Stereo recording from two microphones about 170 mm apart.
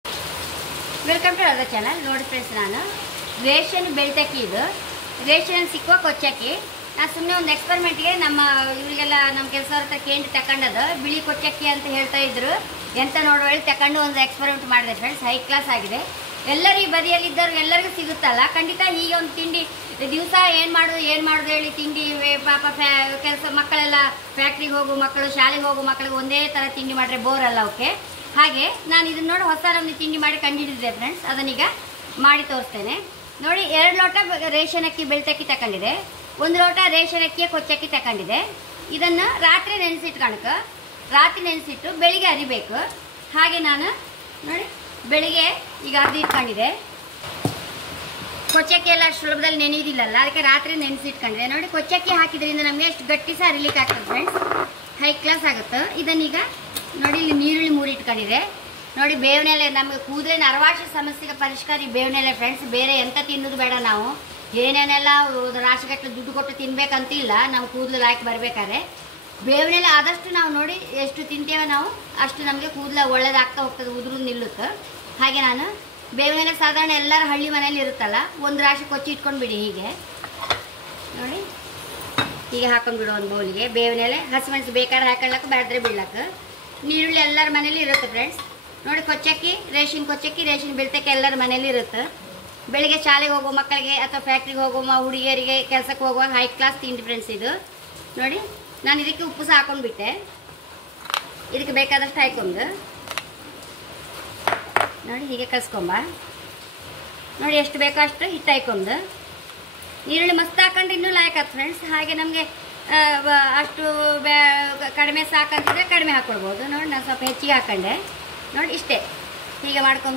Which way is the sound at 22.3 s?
45° right (ahead or behind).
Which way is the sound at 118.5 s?
45° right (ahead or behind).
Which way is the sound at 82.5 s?
70° right (ahead or behind).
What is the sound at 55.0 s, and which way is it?
A woman's voice, 65° right (ahead or behind).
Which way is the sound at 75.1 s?
40° right (ahead or behind).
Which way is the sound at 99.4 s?
50° right (ahead or behind).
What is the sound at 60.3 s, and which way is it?
A woman's voice, 50° right (ahead or behind).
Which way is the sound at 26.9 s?
45° right (ahead or behind).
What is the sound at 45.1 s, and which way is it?
A woman's voice, 45° right (ahead or behind).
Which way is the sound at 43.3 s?
45° right (ahead or behind).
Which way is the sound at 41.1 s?
50° right (ahead or behind).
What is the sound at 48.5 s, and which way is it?
A woman's voice, 90° right.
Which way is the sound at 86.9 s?
65° right (ahead or behind).